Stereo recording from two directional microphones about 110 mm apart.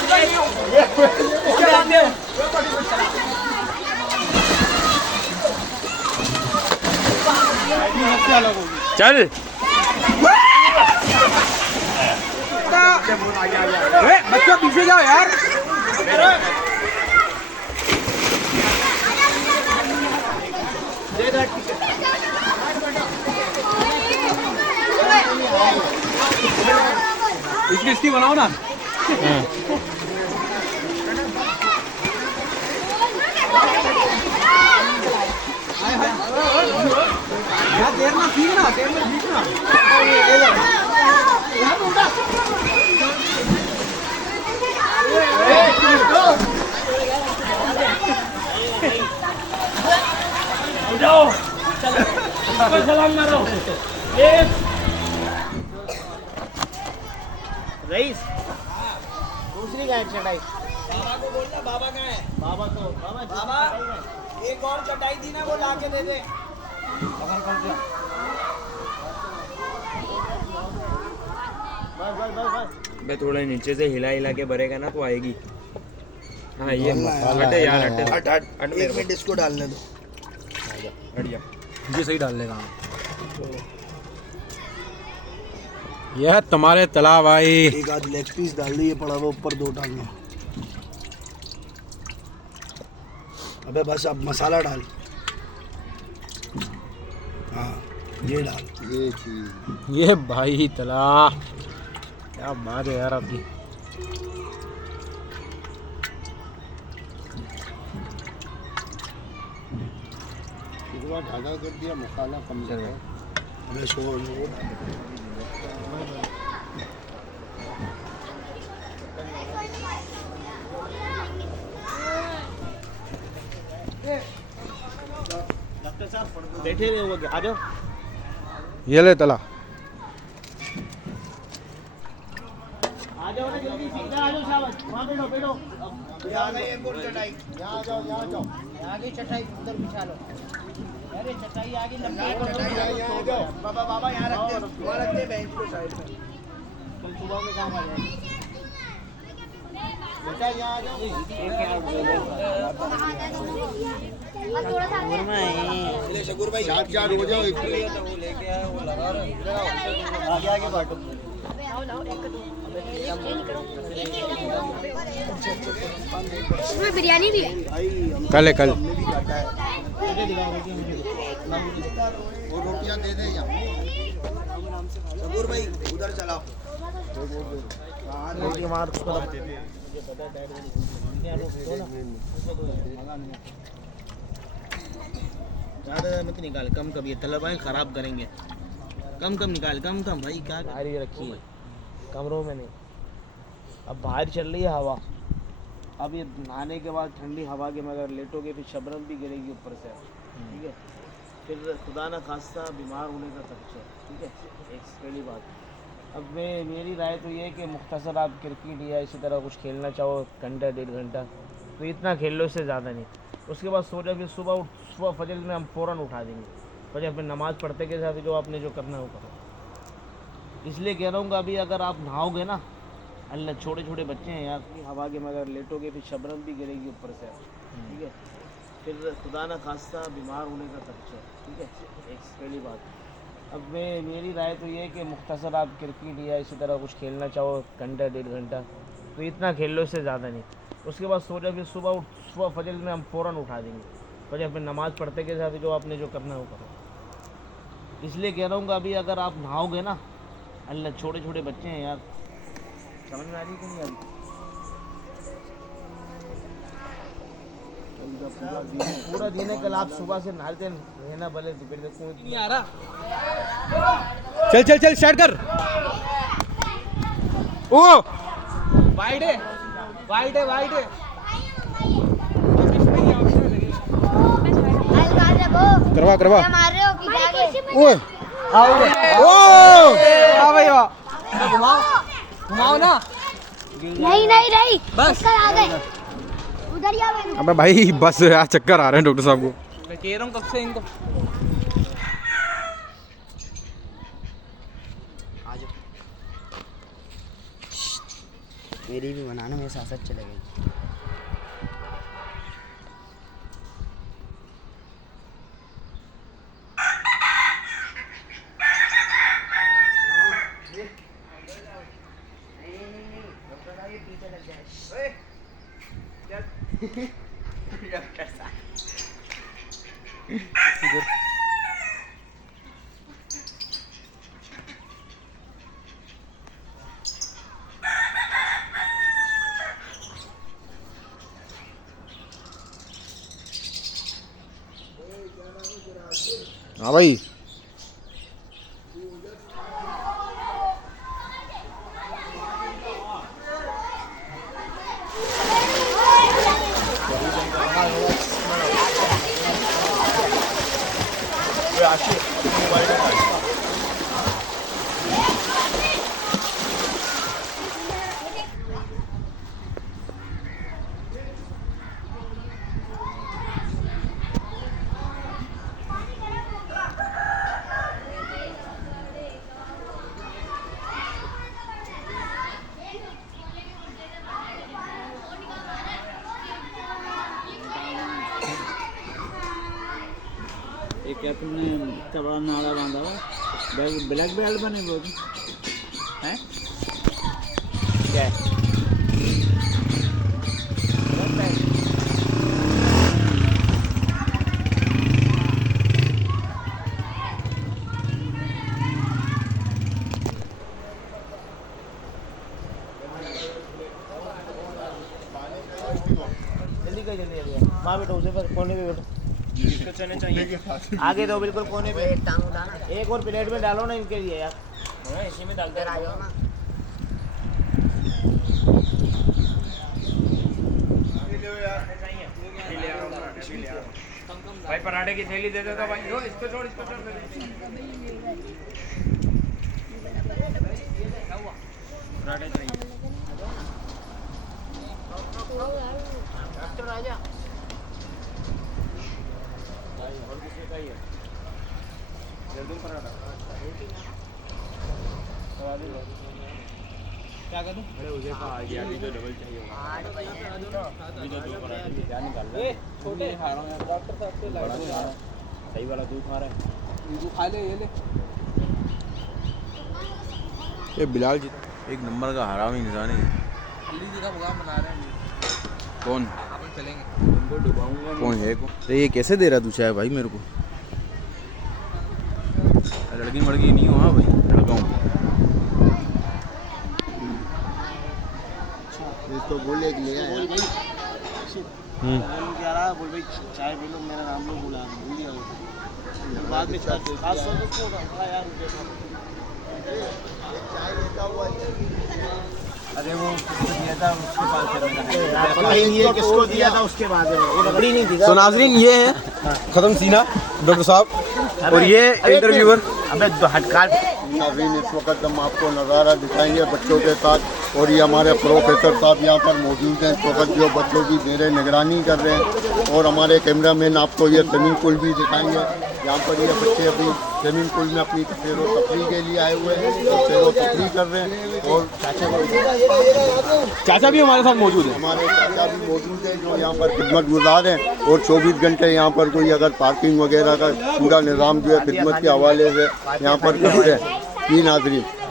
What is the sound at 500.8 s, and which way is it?
Speech, 40° left (ahead or behind).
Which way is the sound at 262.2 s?
50° left (ahead or behind).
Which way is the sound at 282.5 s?
35° left (ahead or behind).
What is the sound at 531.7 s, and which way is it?
Speech, 25° left (ahead or behind).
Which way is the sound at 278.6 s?
10° left (ahead or behind).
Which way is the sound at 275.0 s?
25° left (ahead or behind).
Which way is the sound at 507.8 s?
15° left (ahead or behind).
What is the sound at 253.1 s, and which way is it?
Speech, 20° left (ahead or behind).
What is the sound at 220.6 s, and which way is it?
Speech, 15° left (ahead or behind).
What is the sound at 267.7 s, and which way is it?
Speech, 55° left (ahead or behind).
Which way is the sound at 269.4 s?
20° left (ahead or behind).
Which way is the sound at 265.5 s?
25° left (ahead or behind).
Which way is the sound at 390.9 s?
15° left (ahead or behind).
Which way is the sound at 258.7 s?
10° right (ahead or behind).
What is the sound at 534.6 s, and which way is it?
Speech, 35° left (ahead or behind).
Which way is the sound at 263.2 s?
35° left (ahead or behind).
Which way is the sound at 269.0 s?
5° left (ahead or behind).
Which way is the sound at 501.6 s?
20° left (ahead or behind).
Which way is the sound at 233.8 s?
20° left (ahead or behind).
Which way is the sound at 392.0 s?
20° left (ahead or behind).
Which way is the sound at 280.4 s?
5° left (ahead or behind).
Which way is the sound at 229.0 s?
5° left (ahead or behind).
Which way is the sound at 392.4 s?
30° left (ahead or behind).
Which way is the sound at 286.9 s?
15° left (ahead or behind).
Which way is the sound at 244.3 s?
5° left (ahead or behind).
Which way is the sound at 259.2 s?
35° right (ahead or behind).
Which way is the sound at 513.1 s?
40° left (ahead or behind).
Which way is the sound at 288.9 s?
5° left (ahead or behind).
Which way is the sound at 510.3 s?
Centre (ahead or behind).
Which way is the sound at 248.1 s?
10° left (ahead or behind).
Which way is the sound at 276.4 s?
35° left (ahead or behind).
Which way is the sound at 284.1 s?
Centre (ahead or behind).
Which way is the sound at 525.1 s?
30° left (ahead or behind).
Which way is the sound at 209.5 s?
20° left (ahead or behind).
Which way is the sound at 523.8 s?
65° left (ahead or behind).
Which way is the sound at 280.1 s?
15° left (ahead or behind).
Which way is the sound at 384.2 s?
45° left (ahead or behind).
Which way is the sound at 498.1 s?
35° left (ahead or behind).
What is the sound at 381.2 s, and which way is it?
Speech, 65° left (ahead or behind).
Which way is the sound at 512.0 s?
20° left (ahead or behind).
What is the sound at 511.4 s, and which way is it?
Speech, 20° left (ahead or behind).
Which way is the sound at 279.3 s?
45° left (ahead or behind).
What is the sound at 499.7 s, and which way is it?
Speech, 50° left (ahead or behind).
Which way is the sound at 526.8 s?
20° left (ahead or behind).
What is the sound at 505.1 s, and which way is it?
Speech, 20° left (ahead or behind).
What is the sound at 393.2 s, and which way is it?
Vehicle, 5° left (ahead or behind).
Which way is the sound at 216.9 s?
5° left (ahead or behind).